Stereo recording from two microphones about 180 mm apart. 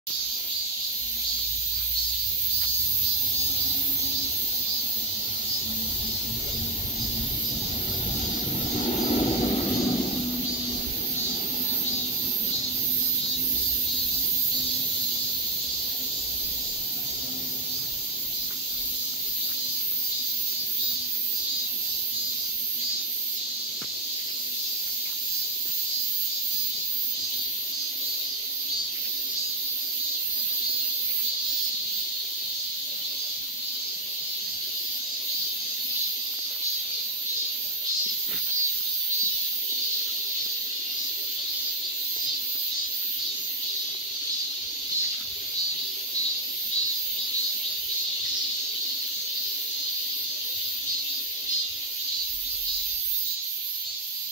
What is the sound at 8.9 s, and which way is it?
Vehicle, 35° left (ahead or behind).